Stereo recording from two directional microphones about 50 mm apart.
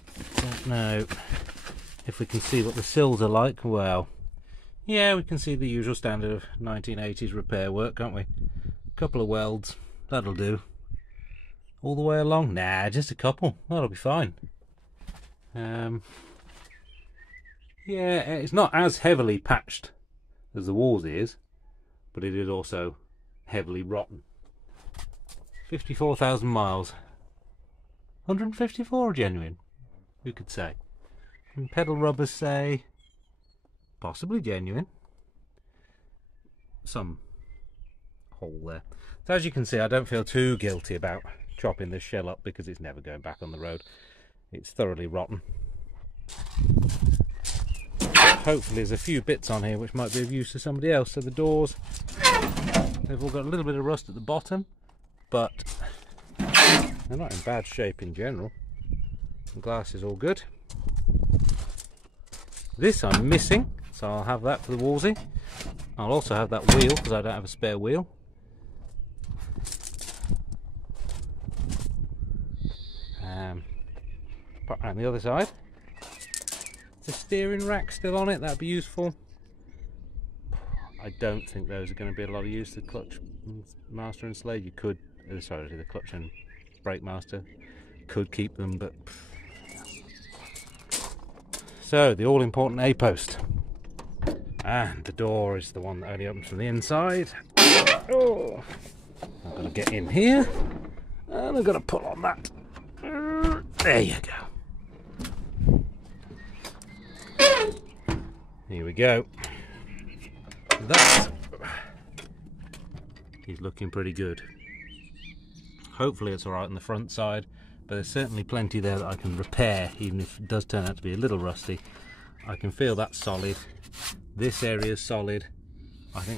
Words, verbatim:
Don't know if we can see what the sills are like. Well, yeah, we can see the usual standard of nineteen eighties repair work, can't we? A couple of welds, that'll do. All the way along? Nah, just a couple, that'll be fine. Um, yeah, it's not as heavily patched as the Wolseley is, but it is also heavily rotten. fifty-four thousand miles. one hundred fifty-four genuine, who could say? And pedal rubbers say possibly genuine. Some hole there. So as you can see, I don't feel too guilty about chopping this shell up because it's never going back on the road. It's thoroughly rotten. Hopefully there's a few bits on here which might be of use to somebody else. So the doors, they've all got a little bit of rust at the bottom, but they're not in bad shape in general. The glass is all good. This I'm missing, so I'll have that for the Wolseley. I'll also have that wheel because I don't have a spare wheel. Um, put around the other side. The steering rack still on it, that'd be useful. I don't think those are going to be a lot of use. The clutch master and Slade, you could, uh, sorry, the clutch and brake master, could keep them, but. So the all important A post, and the door is the one that only opens from the inside. Oh, I've got to get in here, and I've got to pull on that. There you go. Here we go. That is looking pretty good. Hopefully it's alright on the front side, but there's certainly plenty there that I can repair, even if it does turn out to be a little rusty. I can feel that's solid. This area is solid. I think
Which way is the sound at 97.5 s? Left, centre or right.
Centre.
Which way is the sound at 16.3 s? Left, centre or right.
Centre.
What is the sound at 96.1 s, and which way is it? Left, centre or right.
Speech, centre.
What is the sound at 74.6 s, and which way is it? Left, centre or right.
Speech, centre.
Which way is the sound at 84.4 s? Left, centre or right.
Left.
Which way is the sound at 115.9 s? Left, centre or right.
Left.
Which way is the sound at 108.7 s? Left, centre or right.
Left.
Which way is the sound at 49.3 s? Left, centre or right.
Left.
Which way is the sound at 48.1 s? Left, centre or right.
Right.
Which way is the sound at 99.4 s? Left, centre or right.
Centre.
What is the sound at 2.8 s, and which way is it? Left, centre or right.
Speech, left.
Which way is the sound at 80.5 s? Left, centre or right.
Centre.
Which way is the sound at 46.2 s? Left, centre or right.
Centre.